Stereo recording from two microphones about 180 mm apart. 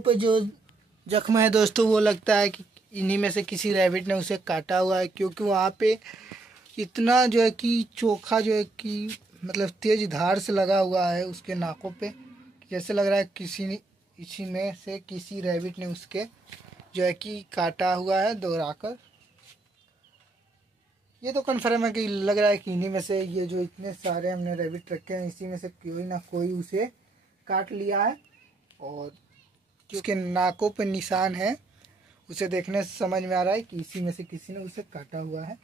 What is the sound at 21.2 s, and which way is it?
Speech, 15° right (ahead or behind).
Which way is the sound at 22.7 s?
15° right (ahead or behind).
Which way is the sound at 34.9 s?
45° right (ahead or behind).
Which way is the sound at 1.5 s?
Centre (ahead or behind).